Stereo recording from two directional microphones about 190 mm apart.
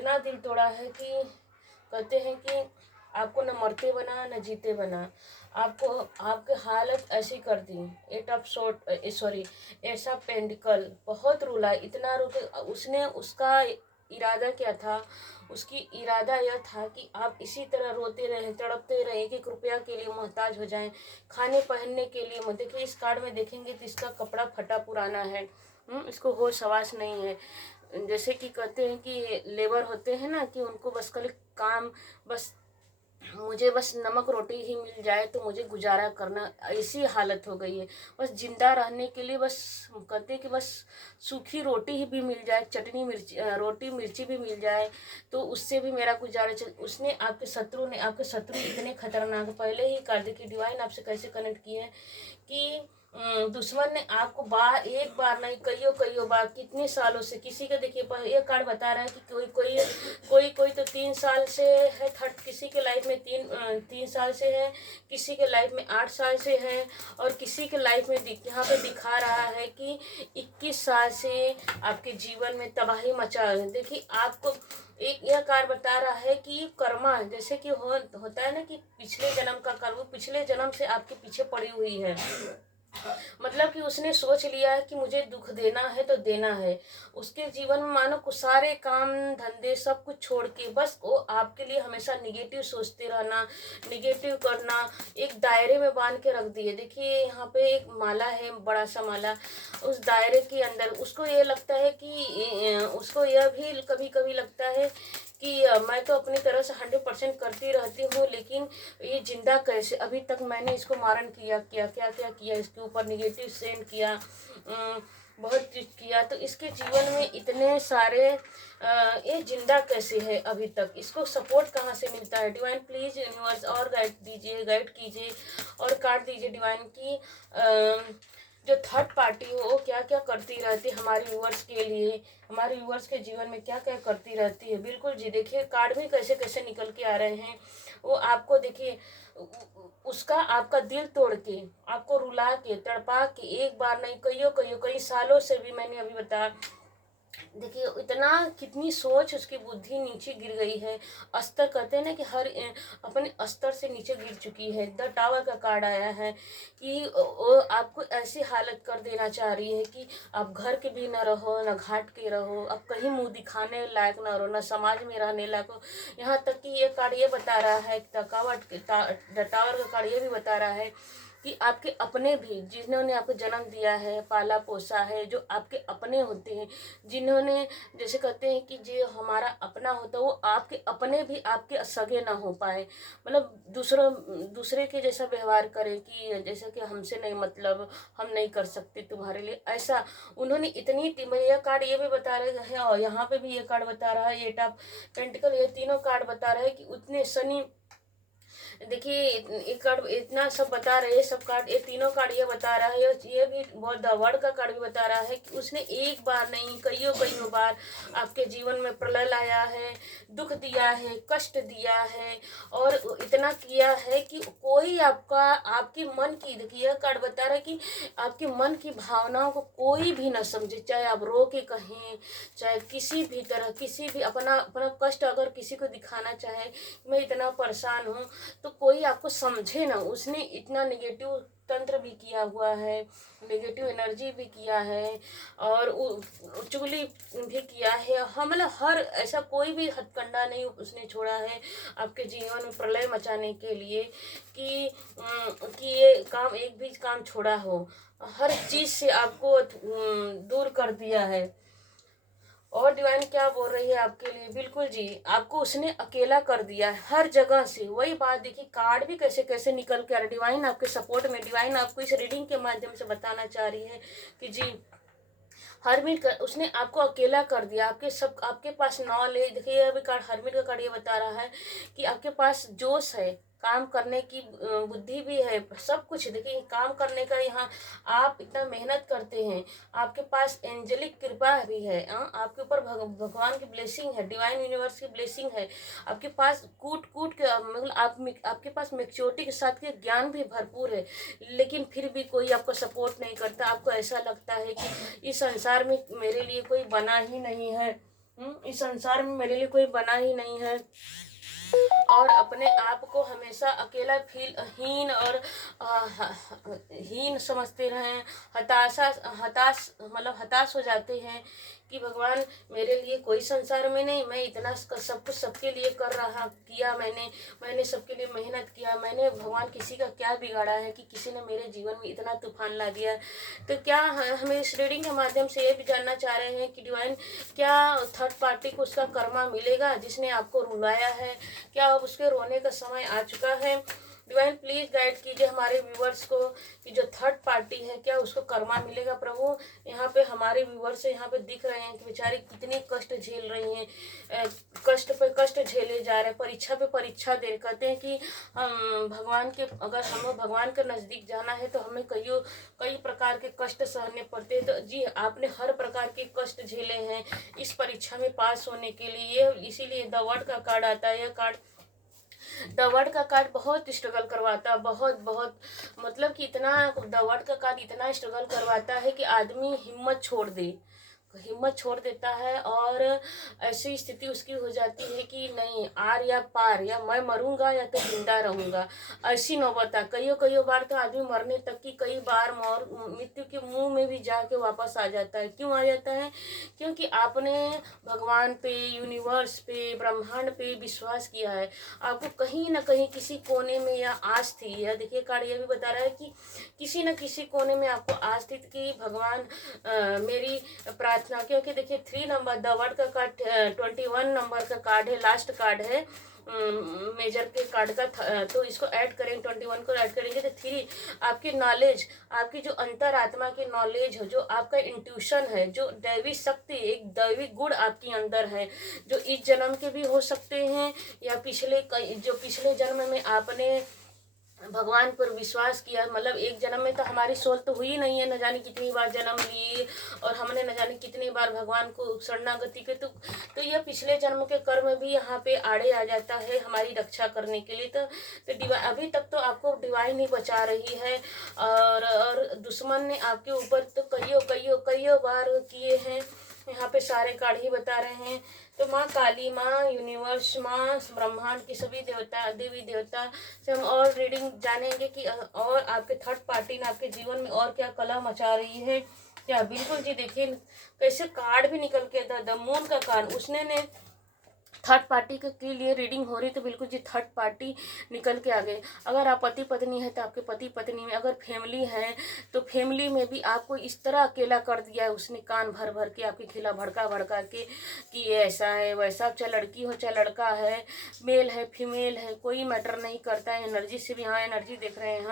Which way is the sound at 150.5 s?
15° right (ahead or behind).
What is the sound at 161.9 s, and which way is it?
A woman's voice, 15° right (ahead or behind).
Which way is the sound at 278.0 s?
15° right (ahead or behind).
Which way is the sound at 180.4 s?
15° right (ahead or behind).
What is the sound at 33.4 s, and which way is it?
Speech, 15° right (ahead or behind).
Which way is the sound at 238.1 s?
15° right (ahead or behind).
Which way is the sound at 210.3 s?
15° right (ahead or behind).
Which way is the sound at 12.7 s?
15° right (ahead or behind).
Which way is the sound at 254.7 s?
15° right (ahead or behind).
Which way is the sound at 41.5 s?
15° right (ahead or behind).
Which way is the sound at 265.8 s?
15° right (ahead or behind).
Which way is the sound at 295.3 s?
15° right (ahead or behind).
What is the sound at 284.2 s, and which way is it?
Speech, 15° right (ahead or behind).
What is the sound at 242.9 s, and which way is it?
A woman's voice, 15° right (ahead or behind).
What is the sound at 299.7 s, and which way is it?
Speech, 10° right (ahead or behind).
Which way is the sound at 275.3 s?
15° right (ahead or behind).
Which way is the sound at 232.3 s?
15° right (ahead or behind).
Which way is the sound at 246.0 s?
10° right (ahead or behind).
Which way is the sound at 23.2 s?
15° right (ahead or behind).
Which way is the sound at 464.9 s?
15° right (ahead or behind).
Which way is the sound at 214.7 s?
15° right (ahead or behind).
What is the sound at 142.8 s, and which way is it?
Speech, 15° right (ahead or behind).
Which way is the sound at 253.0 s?
15° right (ahead or behind).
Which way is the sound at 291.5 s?
10° right (ahead or behind).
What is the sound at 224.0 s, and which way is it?
Speech, 15° right (ahead or behind).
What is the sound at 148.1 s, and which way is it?
Speech, 15° right (ahead or behind).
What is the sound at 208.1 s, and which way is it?
Speech, 15° right (ahead or behind).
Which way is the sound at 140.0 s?
15° right (ahead or behind).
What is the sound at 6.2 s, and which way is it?
A woman's voice, 20° right (ahead or behind).